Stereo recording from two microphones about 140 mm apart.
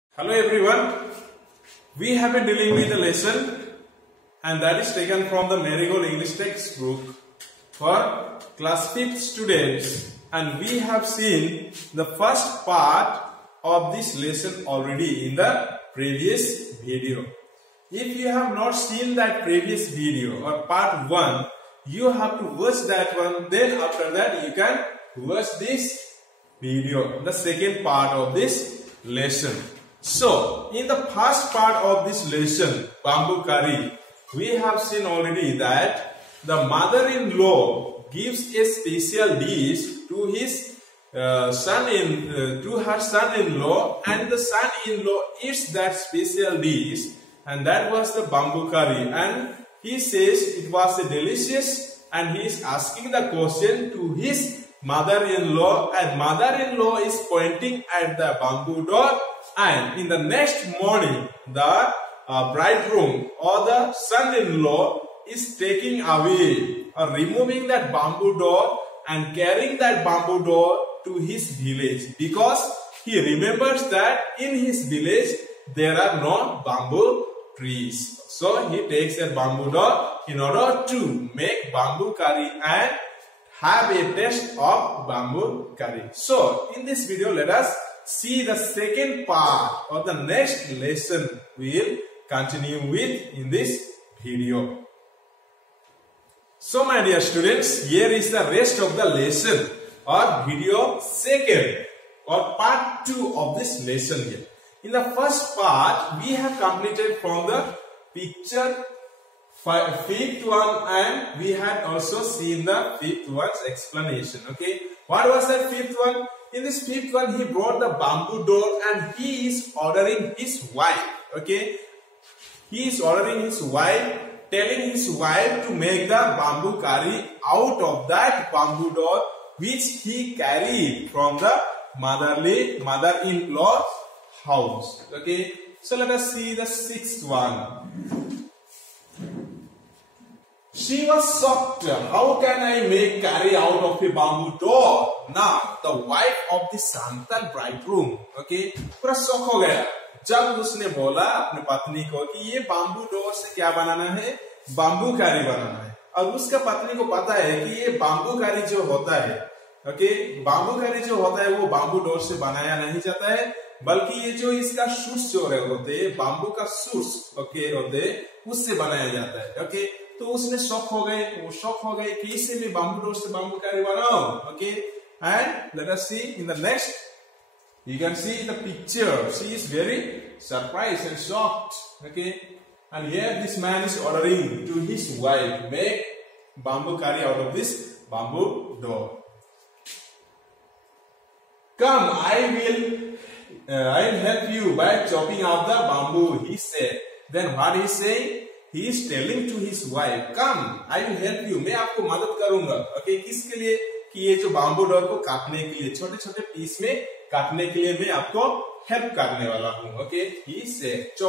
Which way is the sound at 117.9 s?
5° left (ahead or behind).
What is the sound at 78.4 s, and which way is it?
A man's voice, centre (ahead or behind).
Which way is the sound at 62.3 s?
Centre (ahead or behind).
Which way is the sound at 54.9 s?
Centre (ahead or behind).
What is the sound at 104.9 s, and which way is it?
A man's voice, 15° left (ahead or behind).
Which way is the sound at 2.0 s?
15° right (ahead or behind).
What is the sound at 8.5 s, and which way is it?
A man's voice, 15° right (ahead or behind).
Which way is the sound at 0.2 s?
15° right (ahead or behind).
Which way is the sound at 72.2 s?
5° right (ahead or behind).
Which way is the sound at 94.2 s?
10° right (ahead or behind).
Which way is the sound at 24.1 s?
25° right (ahead or behind).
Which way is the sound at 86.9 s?
15° right (ahead or behind).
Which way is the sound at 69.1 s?
Centre (ahead or behind).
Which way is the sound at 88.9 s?
15° right (ahead or behind).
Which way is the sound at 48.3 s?
5° right (ahead or behind).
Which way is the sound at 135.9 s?
25° right (ahead or behind).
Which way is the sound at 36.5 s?
10° left (ahead or behind).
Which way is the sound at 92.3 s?
10° right (ahead or behind).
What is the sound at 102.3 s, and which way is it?
Speech, 15° left (ahead or behind).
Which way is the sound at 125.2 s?
10° right (ahead or behind).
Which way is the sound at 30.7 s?
15° left (ahead or behind).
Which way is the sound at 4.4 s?
15° right (ahead or behind).